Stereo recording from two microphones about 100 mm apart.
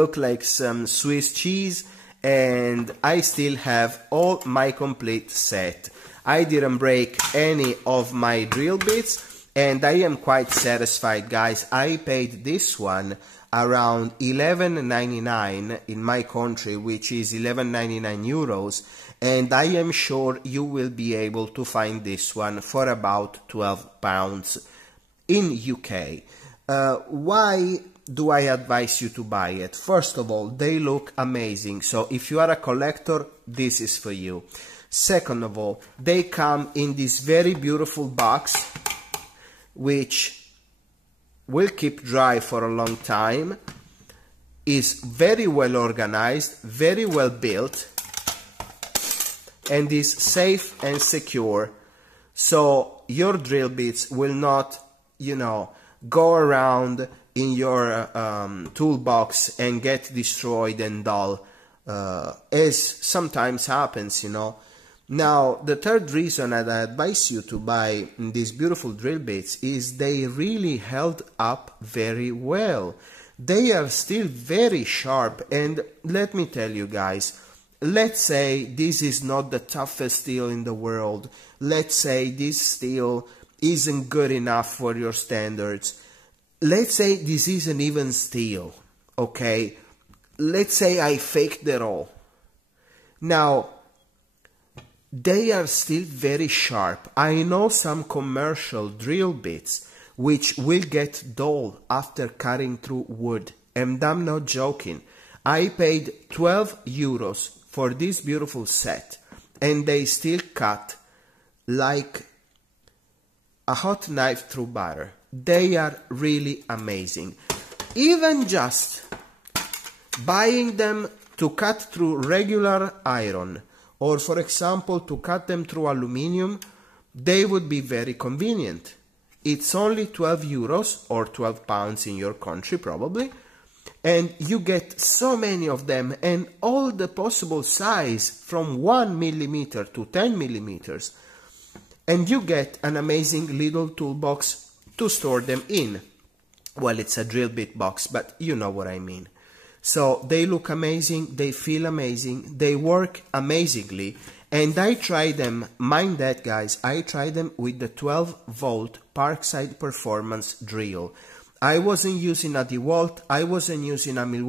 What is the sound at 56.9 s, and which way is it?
Speech, 35° right (ahead or behind).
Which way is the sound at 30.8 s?
10° right (ahead or behind).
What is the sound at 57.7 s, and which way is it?
Speech, 15° right (ahead or behind).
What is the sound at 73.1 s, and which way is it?
Speech, 30° right (ahead or behind).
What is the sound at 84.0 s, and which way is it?
Speech, 20° right (ahead or behind).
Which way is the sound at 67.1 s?
45° right (ahead or behind).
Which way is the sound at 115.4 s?
20° right (ahead or behind).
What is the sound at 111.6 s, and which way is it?
Speech, 35° right (ahead or behind).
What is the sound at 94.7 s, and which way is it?
Speech, 15° right (ahead or behind).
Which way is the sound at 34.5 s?
25° right (ahead or behind).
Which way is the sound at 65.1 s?
40° right (ahead or behind).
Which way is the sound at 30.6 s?
30° right (ahead or behind).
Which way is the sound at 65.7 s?
15° right (ahead or behind).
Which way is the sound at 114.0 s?
15° right (ahead or behind).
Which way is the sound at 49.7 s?
15° right (ahead or behind).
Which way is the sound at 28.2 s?
25° right (ahead or behind).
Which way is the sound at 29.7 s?
45° right (ahead or behind).